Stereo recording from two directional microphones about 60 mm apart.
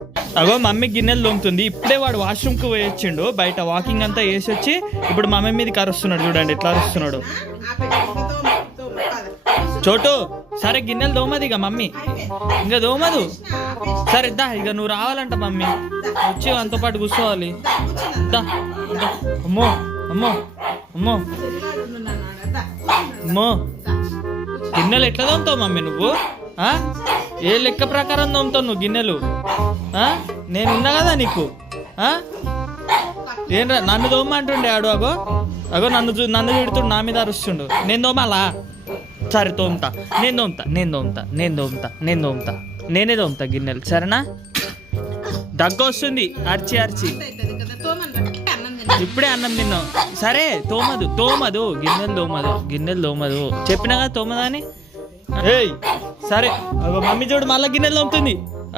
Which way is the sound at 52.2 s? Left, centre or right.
Left.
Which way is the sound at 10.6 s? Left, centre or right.
Left.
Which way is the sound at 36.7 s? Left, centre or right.
Left.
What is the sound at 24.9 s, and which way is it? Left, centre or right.
Speech, centre.